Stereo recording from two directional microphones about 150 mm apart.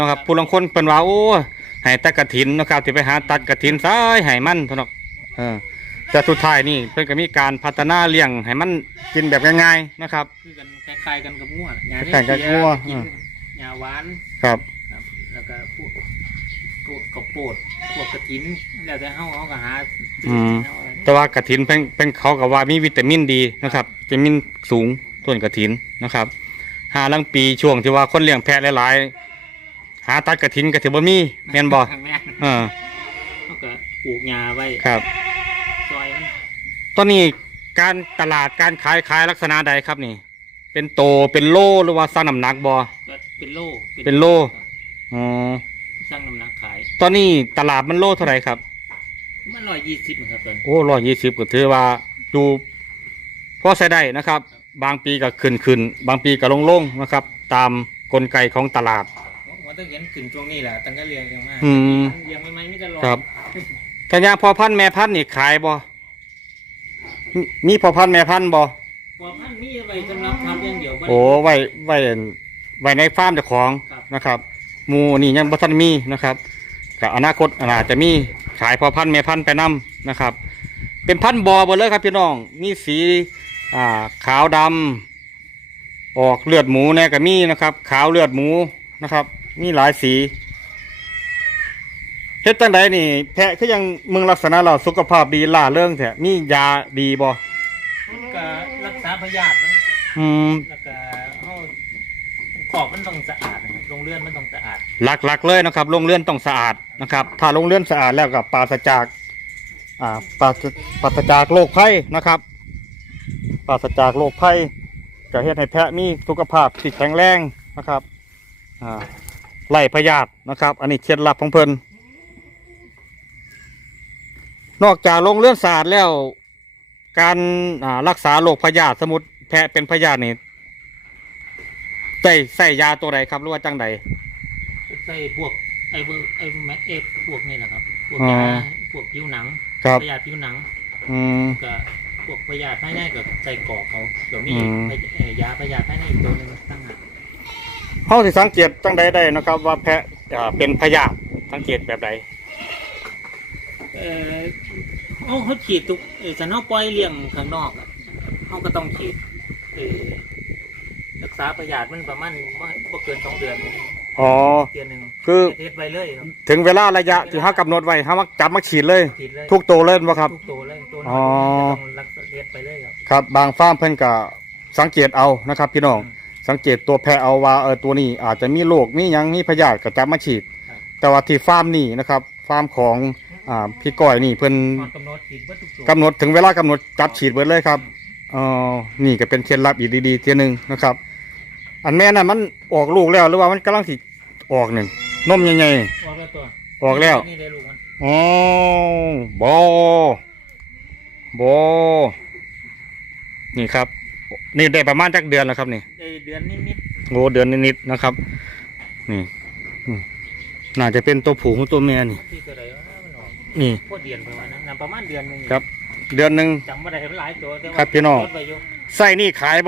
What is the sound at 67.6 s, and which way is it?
Speech, 15° left (ahead or behind).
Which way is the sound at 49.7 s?
75° left (ahead or behind).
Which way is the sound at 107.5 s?
30° left (ahead or behind).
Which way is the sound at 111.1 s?
35° left (ahead or behind).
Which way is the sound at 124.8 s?
25° left (ahead or behind).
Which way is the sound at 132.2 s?
25° left (ahead or behind).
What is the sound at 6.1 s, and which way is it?
Speech, 15° left (ahead or behind).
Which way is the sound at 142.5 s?
45° right (ahead or behind).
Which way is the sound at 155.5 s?
55° right (ahead or behind).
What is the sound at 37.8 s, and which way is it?
Speech, 10° right (ahead or behind).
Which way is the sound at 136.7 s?
30° right (ahead or behind).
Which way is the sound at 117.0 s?
5° left (ahead or behind).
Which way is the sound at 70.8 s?
5° right (ahead or behind).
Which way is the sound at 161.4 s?
15° right (ahead or behind).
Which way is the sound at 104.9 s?
5° left (ahead or behind).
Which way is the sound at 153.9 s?
75° right (ahead or behind).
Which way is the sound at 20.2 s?
5° left (ahead or behind).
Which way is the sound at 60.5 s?
90° left.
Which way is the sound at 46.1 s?
40° left (ahead or behind).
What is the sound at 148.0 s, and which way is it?
A man's voice, 20° left (ahead or behind).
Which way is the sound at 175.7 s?
25° left (ahead or behind).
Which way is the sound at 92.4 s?
5° left (ahead or behind).